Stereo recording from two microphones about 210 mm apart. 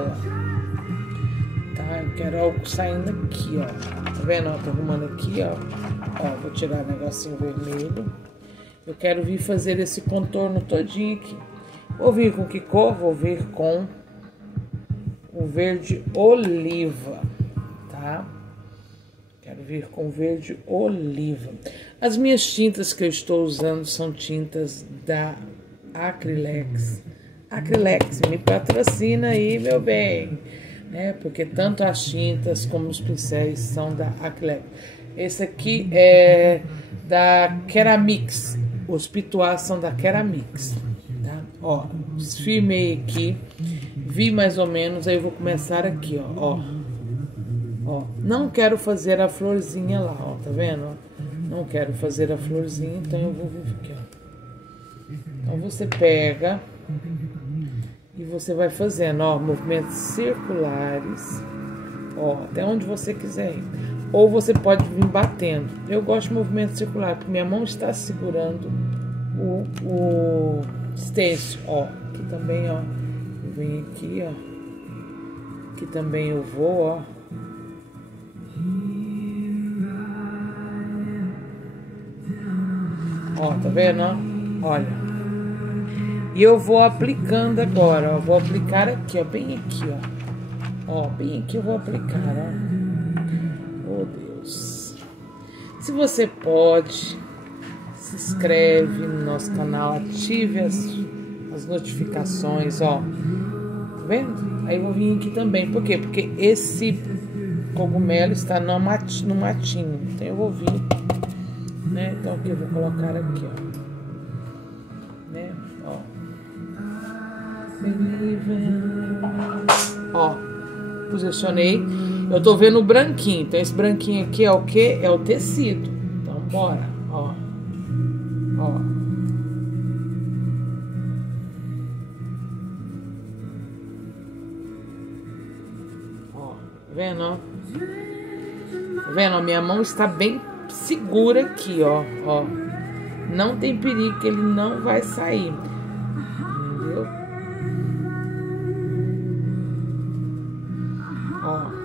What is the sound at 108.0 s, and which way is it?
Speech, 20° right (ahead or behind).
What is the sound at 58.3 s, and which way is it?
Speech, 20° right (ahead or behind).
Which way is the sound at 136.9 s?
25° right (ahead or behind).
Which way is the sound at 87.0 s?
10° right (ahead or behind).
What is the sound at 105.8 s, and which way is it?
Speech, 15° right (ahead or behind).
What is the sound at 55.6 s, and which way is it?
Speech, 20° right (ahead or behind).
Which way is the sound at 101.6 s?
20° right (ahead or behind).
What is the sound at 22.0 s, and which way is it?
Speech, 25° right (ahead or behind).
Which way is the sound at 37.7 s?
25° right (ahead or behind).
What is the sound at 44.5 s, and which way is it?
Speech, 25° right (ahead or behind).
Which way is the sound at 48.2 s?
20° right (ahead or behind).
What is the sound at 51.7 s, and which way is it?
Speech, 20° right (ahead or behind).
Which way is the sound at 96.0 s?
25° right (ahead or behind).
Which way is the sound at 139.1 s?
25° right (ahead or behind).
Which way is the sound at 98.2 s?
25° right (ahead or behind).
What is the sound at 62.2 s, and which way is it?
Speech, 20° right (ahead or behind).